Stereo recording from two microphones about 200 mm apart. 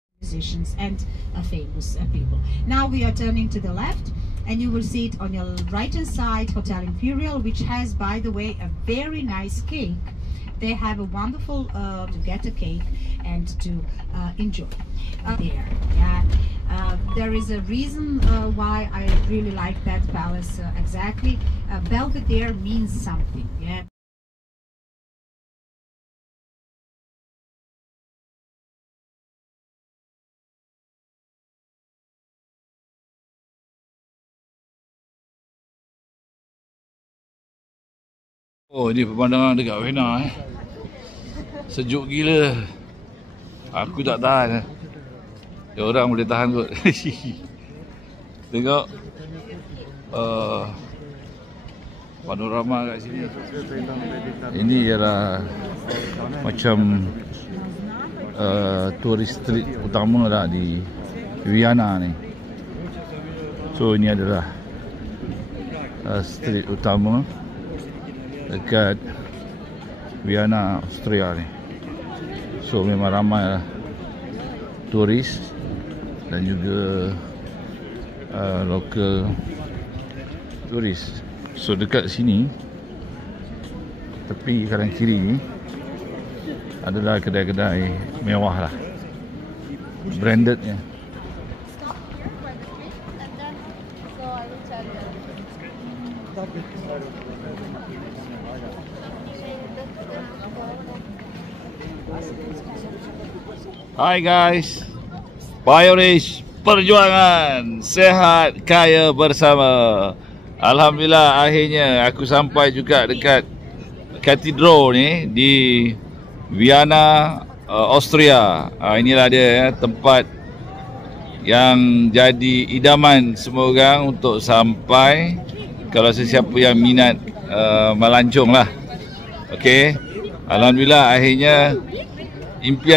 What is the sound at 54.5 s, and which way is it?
A man's voice, 15° right (ahead or behind).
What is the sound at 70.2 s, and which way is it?
Speech, 15° right (ahead or behind).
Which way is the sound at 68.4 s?
20° right (ahead or behind).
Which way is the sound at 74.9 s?
20° right (ahead or behind).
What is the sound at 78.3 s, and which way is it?
Speech, 15° right (ahead or behind).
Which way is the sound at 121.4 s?
Centre (ahead or behind).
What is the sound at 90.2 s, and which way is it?
A man's voice, 15° right (ahead or behind).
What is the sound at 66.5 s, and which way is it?
Speech, 15° right (ahead or behind).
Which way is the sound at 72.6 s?
15° right (ahead or behind).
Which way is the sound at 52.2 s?
15° right (ahead or behind).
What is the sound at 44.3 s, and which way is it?
A man's voice, 15° right (ahead or behind).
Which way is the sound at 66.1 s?
15° right (ahead or behind).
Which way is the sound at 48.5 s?
20° right (ahead or behind).